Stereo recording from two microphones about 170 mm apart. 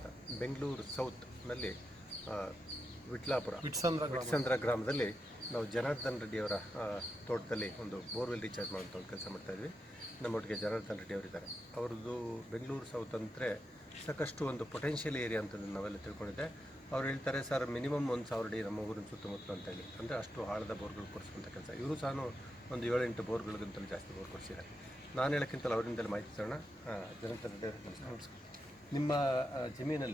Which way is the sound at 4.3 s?
10° left (ahead or behind).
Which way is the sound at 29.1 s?
25° left (ahead or behind).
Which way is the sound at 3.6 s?
20° right (ahead or behind).